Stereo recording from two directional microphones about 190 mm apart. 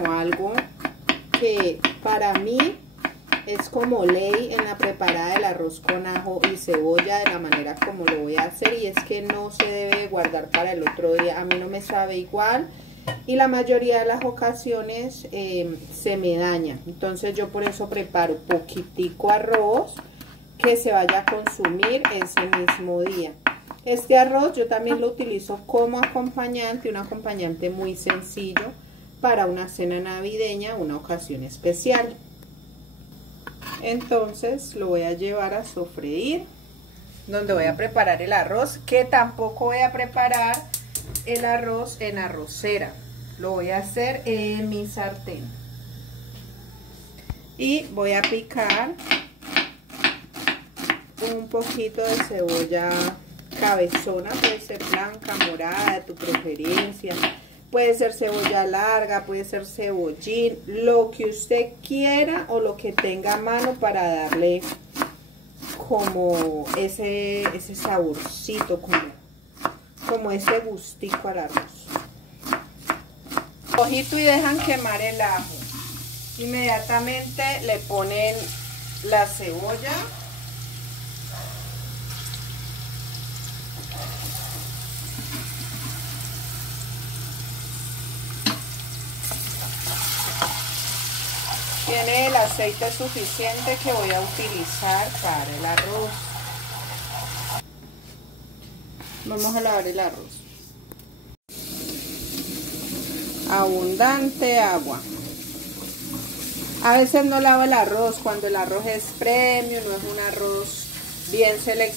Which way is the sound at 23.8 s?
30° right (ahead or behind).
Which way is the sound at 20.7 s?
30° right (ahead or behind).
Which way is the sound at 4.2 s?
35° right (ahead or behind).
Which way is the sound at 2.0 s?
30° right (ahead or behind).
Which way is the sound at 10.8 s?
35° right (ahead or behind).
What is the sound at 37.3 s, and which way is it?
A woman's voice, 55° right (ahead or behind).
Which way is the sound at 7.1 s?
35° right (ahead or behind).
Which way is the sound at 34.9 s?
35° right (ahead or behind).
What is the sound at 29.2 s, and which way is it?
Speech, 35° right (ahead or behind).